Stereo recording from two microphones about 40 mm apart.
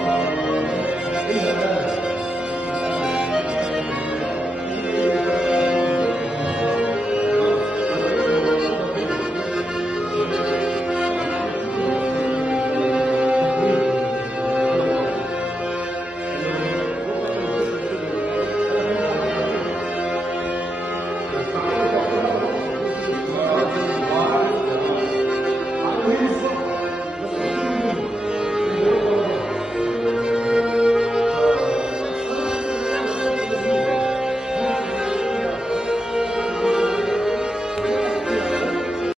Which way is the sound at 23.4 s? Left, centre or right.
Right.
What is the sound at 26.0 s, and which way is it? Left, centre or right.
Music, right.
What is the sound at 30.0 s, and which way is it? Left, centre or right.
Music, right.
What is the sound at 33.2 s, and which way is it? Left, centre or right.
Music, right.